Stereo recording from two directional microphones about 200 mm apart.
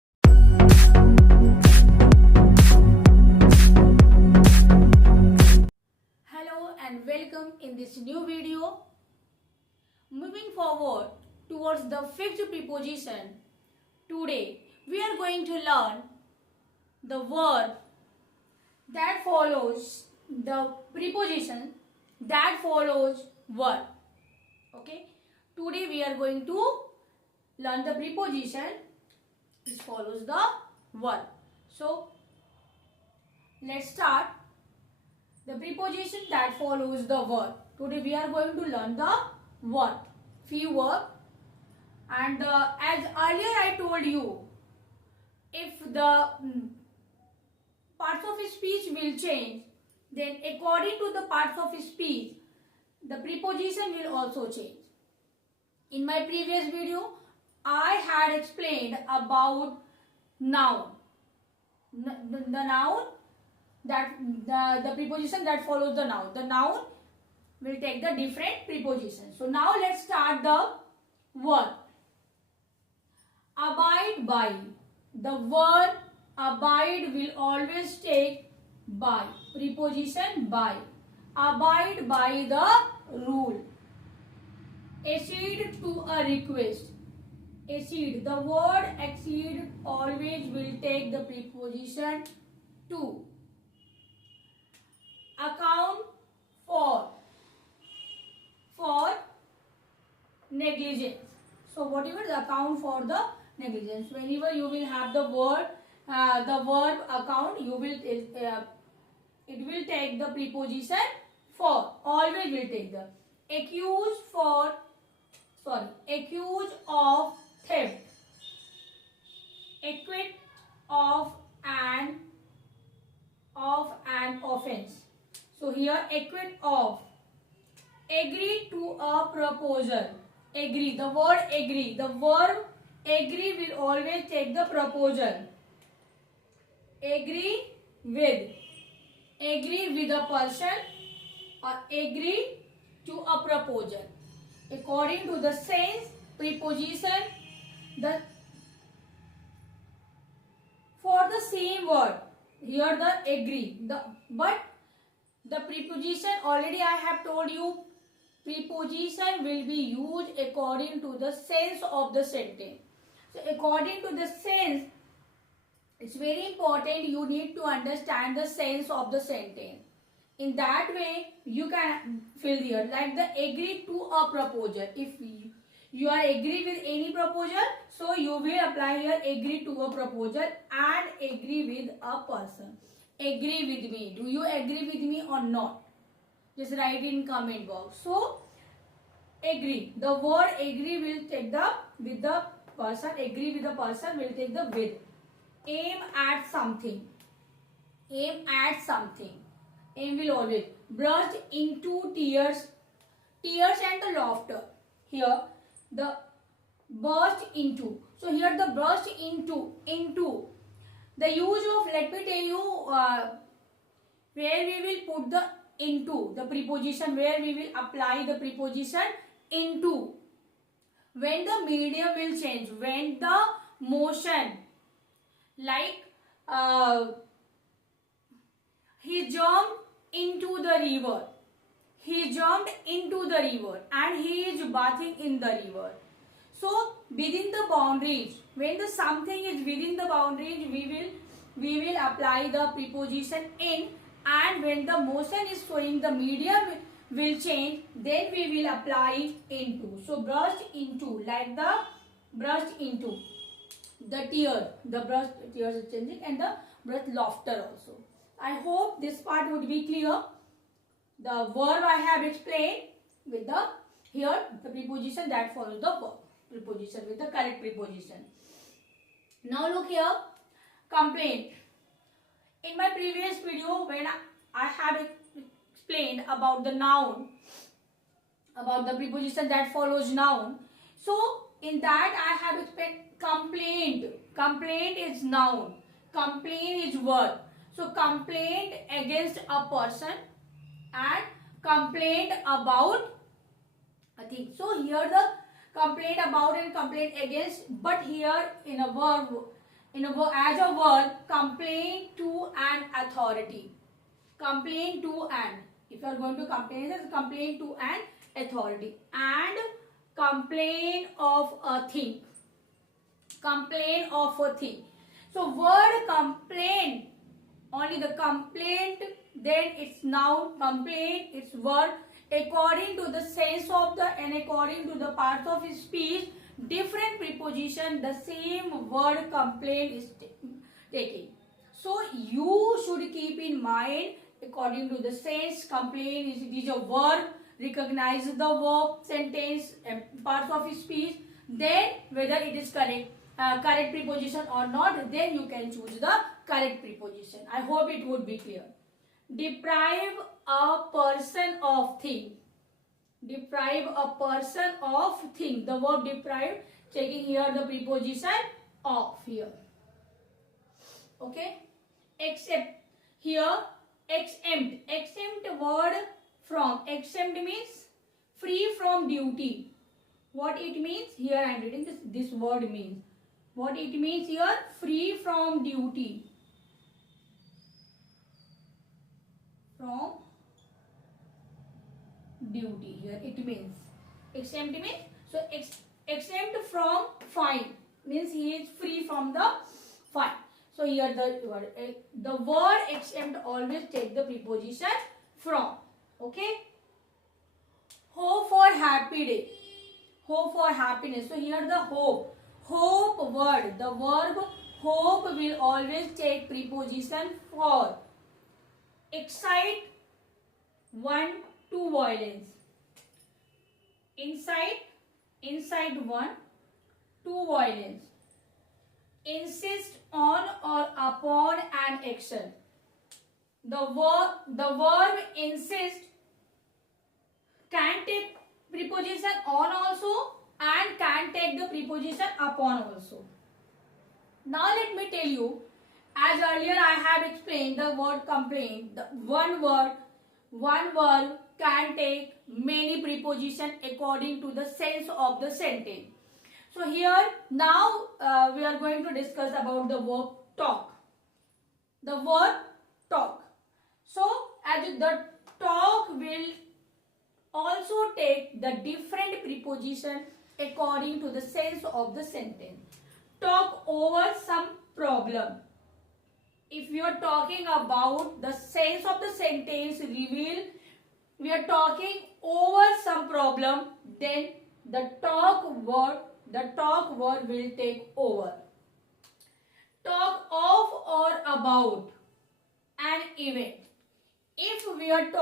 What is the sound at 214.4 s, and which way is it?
A woman's voice, 10° right (ahead or behind).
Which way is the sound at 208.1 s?
20° right (ahead or behind).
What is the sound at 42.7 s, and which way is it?
A woman's voice, 15° right (ahead or behind).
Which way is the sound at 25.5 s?
5° right (ahead or behind).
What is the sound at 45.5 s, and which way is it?
A woman's voice, 10° right (ahead or behind).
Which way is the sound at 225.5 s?
10° right (ahead or behind).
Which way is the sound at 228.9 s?
10° right (ahead or behind).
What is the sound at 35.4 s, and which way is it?
A woman's voice, 15° right (ahead or behind).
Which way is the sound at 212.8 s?
10° right (ahead or behind).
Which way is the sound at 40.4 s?
15° right (ahead or behind).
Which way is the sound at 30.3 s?
5° right (ahead or behind).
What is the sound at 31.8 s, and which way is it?
A woman's voice, centre (ahead or behind).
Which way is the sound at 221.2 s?
15° right (ahead or behind).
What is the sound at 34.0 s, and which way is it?
A woman's voice, 15° right (ahead or behind).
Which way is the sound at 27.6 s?
10° right (ahead or behind).